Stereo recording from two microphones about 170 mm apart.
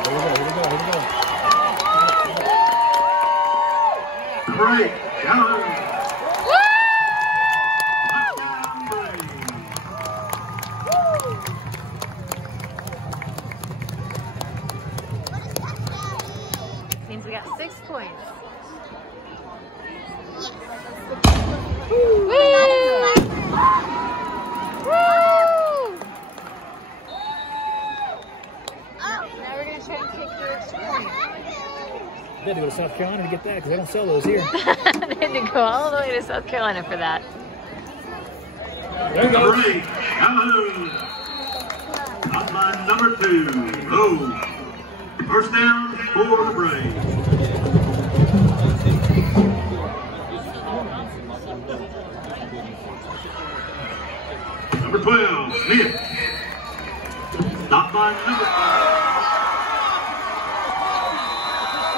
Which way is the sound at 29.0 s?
20° right (ahead or behind).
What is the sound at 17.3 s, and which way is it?
Music, 15° right (ahead or behind).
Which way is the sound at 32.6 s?
55° left (ahead or behind).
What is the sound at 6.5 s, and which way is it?
Music, centre (ahead or behind).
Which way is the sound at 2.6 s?
25° left (ahead or behind).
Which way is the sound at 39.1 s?
40° left (ahead or behind).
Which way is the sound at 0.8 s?
25° left (ahead or behind).